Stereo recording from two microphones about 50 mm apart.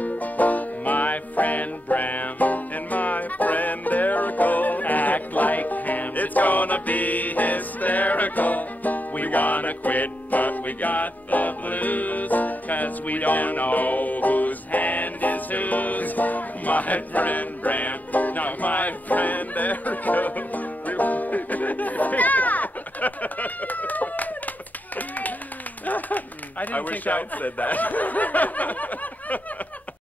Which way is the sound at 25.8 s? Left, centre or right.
Left.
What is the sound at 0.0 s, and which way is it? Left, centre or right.
Music, left.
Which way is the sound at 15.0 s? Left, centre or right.
Left.